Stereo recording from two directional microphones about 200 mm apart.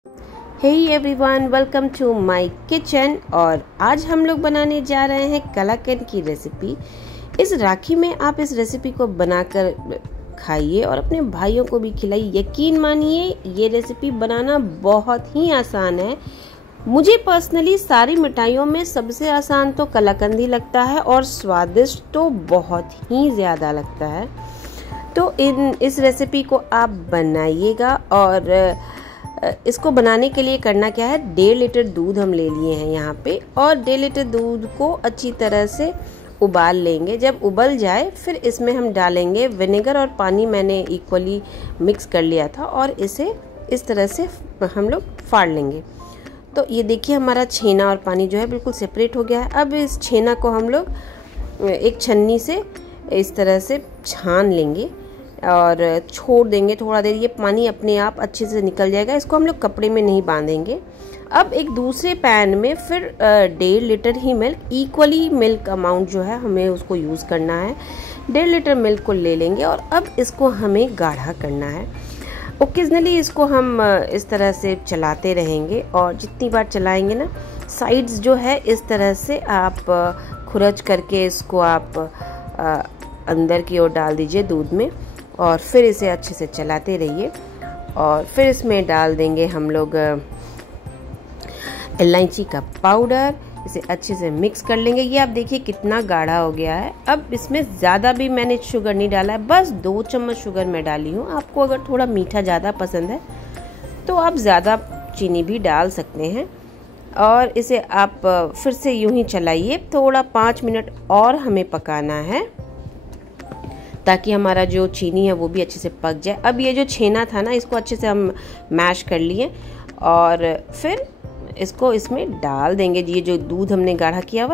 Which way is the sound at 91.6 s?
10° left (ahead or behind).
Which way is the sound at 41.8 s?
15° left (ahead or behind).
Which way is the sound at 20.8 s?
20° left (ahead or behind).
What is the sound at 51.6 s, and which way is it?
Speech, 15° left (ahead or behind).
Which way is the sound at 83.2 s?
10° left (ahead or behind).